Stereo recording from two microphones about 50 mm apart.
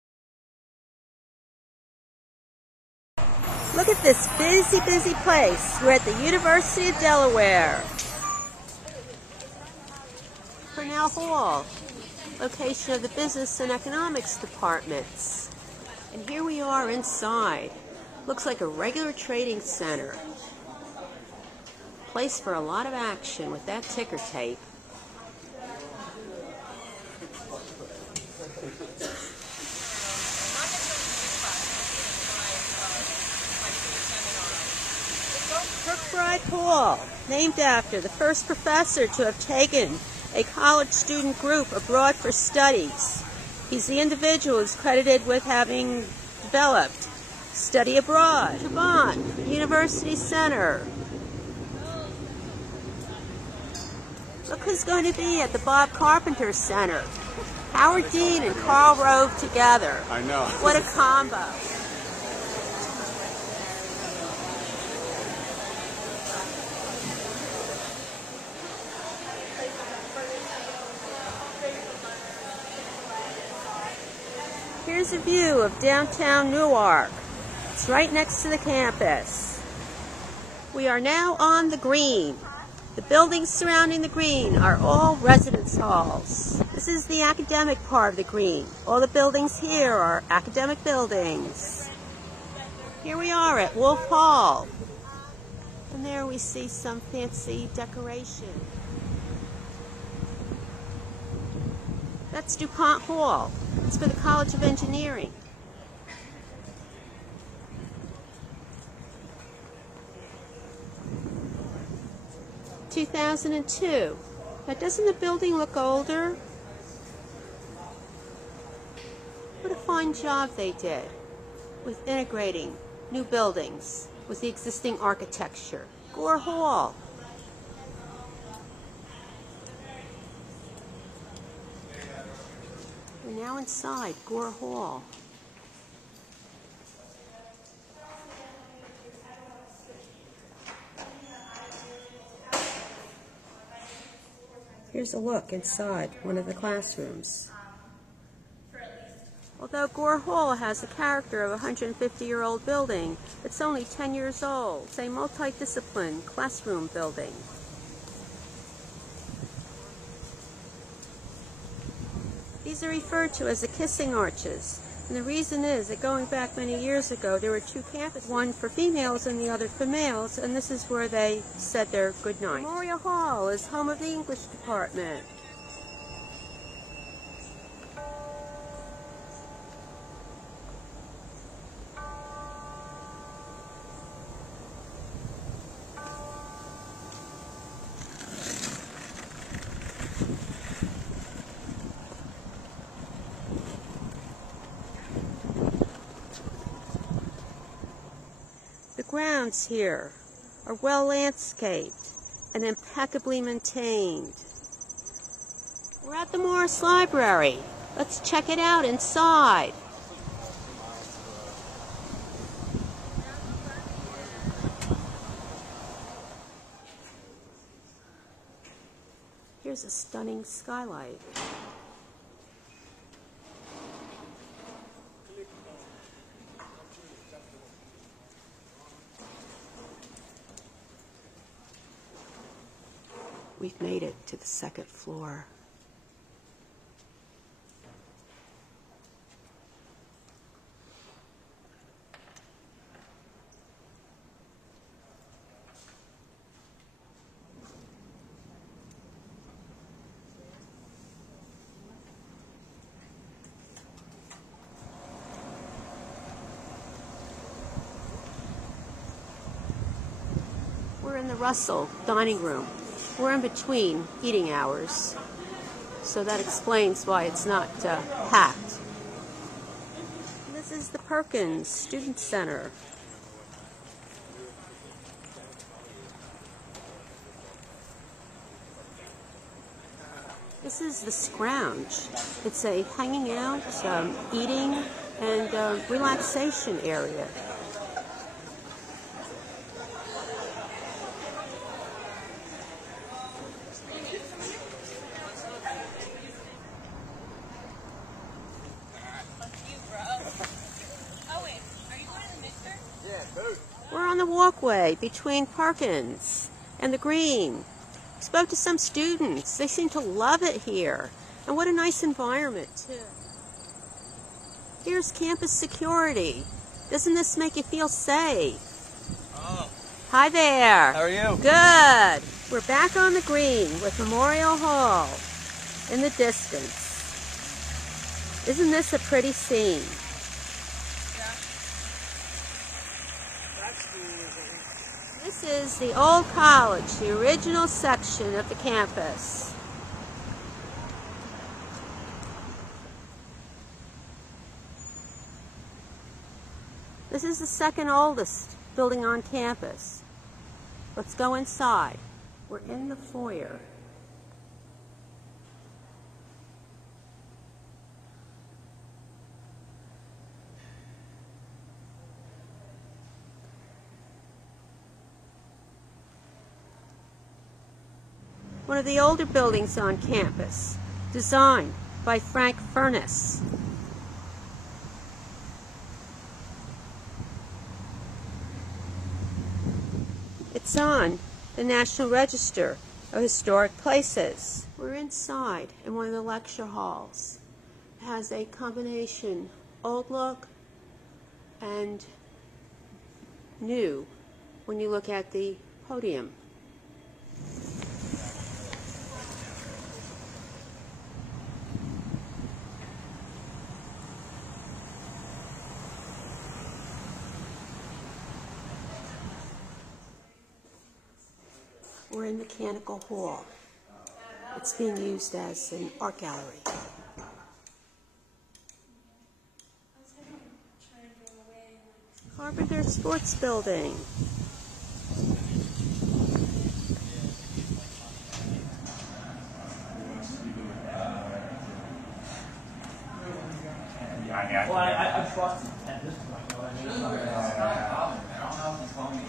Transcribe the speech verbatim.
Look at this busy, busy place. We're at the University of Delaware. Purnell Hall, location of the Business and Economics departments. And here we are inside. Looks like a regular trading center. Place for a lot of action with that ticker tape. Kirkbride Hall, named after the first professor to have taken a college student group abroad for studies. He's the individual who's credited with having developed Study Abroad. Chabon University Center. Look who's going to be at the Bob Carpenter Center. Howard Dean and Karl Rove together. I know. What a combo. Here's a view of downtown Newark. It's right next to the campus. We are now on the Green. The buildings surrounding the Green are all residence halls. This is the academic part of the Green. All the buildings here are academic buildings. Here we are at Wolf Hall. And there we see some fancy decoration. That's DuPont Hall. It's for the College of Engineering. two thousand two. Now, doesn't the building look older? What a fine job they did with integrating new buildings with the existing architecture. Gore Hall. We're now inside Gore Hall. Here's a look inside one of the classrooms. Although Gore Hall has the character of a one hundred fifty year old building, it's only ten years old. It's a multi-discipline classroom building. These are referred to as the kissing arches. And the reason is that going back many years ago, there were two campuses, one for females and the other for males, and this is where they said their goodnight. Memorial Hall is home of the English department. The grounds here are well landscaped and impeccably maintained. We're at the Morris Library. Let's check it out inside. Here's a stunning skylight. We've made it to the second floor. We're in the Russell dining room. We're in between eating hours, so that explains why it's not uh, packed. This is the Perkins Student Center. This is the Scrounge. It's a hanging out, um, eating, and uh, relaxation area. We're on the walkway between Perkins and the Green. We spoke to some students. They seem to love it here. And what a nice environment, too. Here's campus security. Doesn't this make you feel safe? Oh. Hi there. How are you? Good. We're back on the Green with Memorial Hall in the distance. Isn't this a pretty scene? This is the old college, the original section of the campus. This is the second oldest building on campus. Let's go inside. We're in the foyer. One of the older buildings on campus, designed by Frank Furness. It's on the National Register of Historic Places. We're inside in one of the lecture halls. It has a combination old look and new when you look at the podium. We're in Mechanical Hall. It's being used as an art gallery. Carpenter Sports Building. Well, I, I trust at this point.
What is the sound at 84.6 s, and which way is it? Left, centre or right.
Speech, centre.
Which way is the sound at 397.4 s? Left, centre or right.
Centre.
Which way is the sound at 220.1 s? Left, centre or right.
Centre.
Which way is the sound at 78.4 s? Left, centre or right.
Right.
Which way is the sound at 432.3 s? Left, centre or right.
Right.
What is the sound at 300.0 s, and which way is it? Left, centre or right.
Vehicle, right.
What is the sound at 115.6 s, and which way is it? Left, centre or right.
A woman's voice, centre.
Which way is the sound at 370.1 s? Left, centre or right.
Right.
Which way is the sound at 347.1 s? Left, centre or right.
Right.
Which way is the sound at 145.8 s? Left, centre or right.
Right.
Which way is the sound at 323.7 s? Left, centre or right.
Centre.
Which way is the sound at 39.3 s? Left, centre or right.
Right.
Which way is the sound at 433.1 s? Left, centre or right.
Right.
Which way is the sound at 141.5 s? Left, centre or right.
Right.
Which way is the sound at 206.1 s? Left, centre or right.
Right.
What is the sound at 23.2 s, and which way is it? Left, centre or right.
Speech, centre.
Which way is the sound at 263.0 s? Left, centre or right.
Right.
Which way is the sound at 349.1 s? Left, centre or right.
Right.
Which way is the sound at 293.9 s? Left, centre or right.
Right.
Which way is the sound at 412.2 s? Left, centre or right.
Centre.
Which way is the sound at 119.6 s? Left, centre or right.
Centre.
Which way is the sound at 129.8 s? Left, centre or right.
Centre.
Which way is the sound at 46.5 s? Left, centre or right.
Right.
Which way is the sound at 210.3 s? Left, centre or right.
Centre.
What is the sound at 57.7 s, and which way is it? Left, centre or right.
A woman's voice, centre.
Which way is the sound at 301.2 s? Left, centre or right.
Right.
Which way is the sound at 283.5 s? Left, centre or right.
Right.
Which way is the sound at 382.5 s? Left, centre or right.
Centre.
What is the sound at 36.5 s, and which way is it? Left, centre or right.
Speech, right.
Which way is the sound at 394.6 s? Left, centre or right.
Right.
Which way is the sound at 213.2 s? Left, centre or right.
Centre.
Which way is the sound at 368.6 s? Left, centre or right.
Right.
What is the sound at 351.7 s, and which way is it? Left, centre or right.
Speech, centre.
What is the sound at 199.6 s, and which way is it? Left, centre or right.
Speech, right.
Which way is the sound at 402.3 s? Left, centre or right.
Left.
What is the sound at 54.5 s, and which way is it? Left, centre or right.
Speech, centre.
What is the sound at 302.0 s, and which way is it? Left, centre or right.
Vehicle, right.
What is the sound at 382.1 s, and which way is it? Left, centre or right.
Speech, centre.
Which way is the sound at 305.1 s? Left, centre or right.
Centre.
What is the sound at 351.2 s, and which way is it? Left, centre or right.
Speech, right.